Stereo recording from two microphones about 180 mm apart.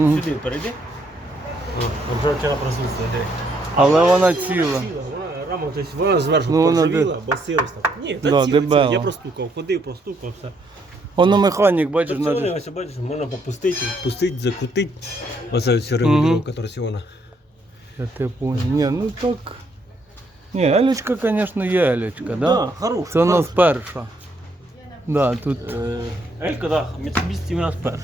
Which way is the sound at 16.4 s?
75° left (ahead or behind).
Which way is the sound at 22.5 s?
20° right (ahead or behind).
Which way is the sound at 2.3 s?
25° left (ahead or behind).